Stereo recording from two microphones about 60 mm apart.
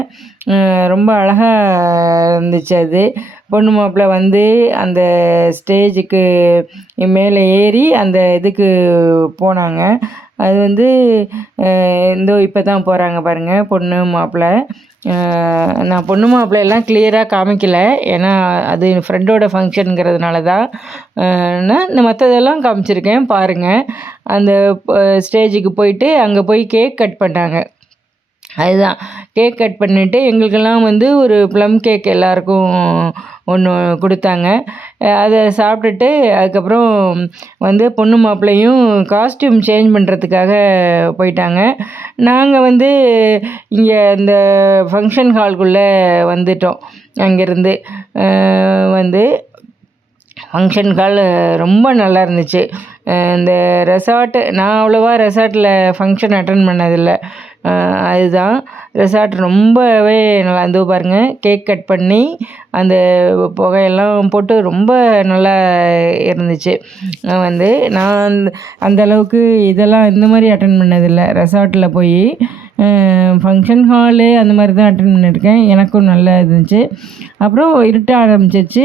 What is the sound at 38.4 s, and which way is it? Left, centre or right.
Speech, right.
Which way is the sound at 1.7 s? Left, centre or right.
Right.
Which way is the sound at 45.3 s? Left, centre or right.
Right.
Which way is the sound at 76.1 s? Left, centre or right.
Right.